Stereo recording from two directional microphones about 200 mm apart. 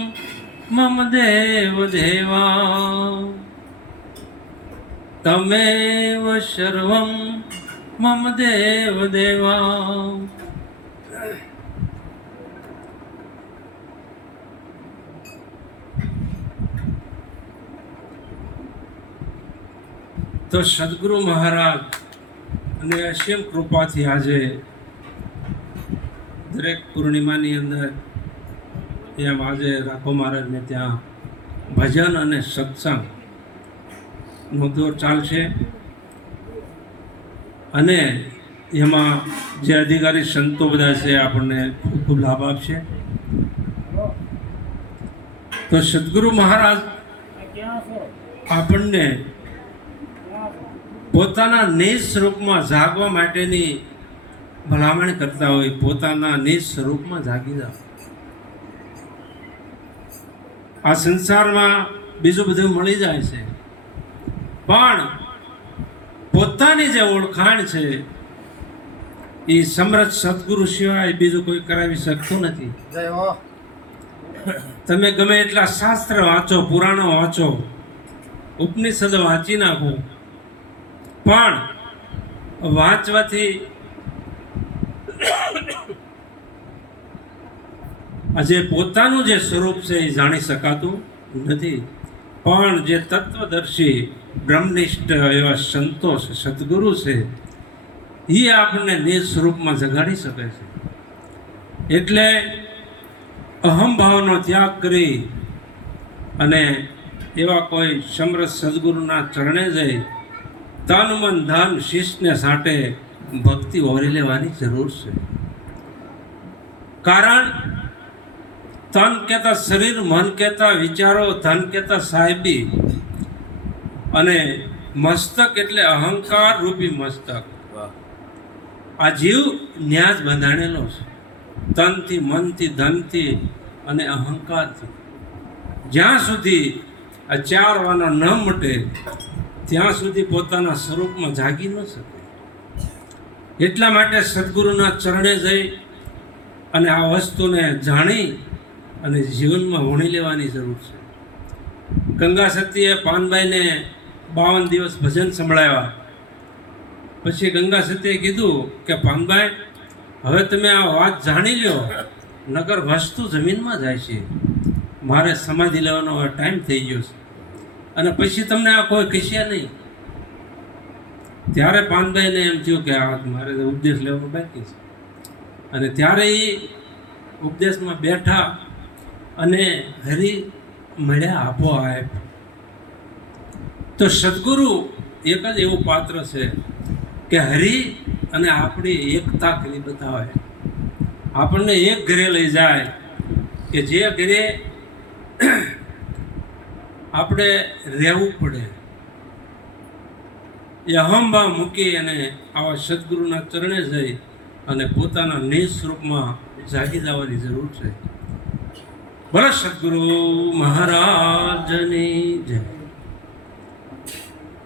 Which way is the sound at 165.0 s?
60° left (ahead or behind).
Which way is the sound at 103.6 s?
60° left (ahead or behind).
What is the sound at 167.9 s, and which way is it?
A man's voice, 60° left (ahead or behind).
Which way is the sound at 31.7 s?
60° left (ahead or behind).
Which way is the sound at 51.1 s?
60° left (ahead or behind).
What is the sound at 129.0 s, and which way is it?
Speech, 60° left (ahead or behind).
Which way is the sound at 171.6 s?
60° left (ahead or behind).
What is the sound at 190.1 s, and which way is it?
A man's voice, 55° left (ahead or behind).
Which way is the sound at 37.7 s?
60° left (ahead or behind).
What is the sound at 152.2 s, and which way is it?
A man's voice, 60° left (ahead or behind).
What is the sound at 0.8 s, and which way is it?
Mantra, 60° left (ahead or behind).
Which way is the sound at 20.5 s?
60° left (ahead or behind).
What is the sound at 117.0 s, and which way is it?
A man's voice, 60° left (ahead or behind).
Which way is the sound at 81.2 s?
60° left (ahead or behind).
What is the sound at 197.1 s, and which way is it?
A man's voice, 60° left (ahead or behind).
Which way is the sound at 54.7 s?
60° left (ahead or behind).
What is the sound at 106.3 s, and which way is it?
A man's voice, 60° left (ahead or behind).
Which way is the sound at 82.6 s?
60° left (ahead or behind).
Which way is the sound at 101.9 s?
60° left (ahead or behind).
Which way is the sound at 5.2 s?
60° left (ahead or behind).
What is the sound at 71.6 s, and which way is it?
Speech, 60° left (ahead or behind).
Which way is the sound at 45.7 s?
60° left (ahead or behind).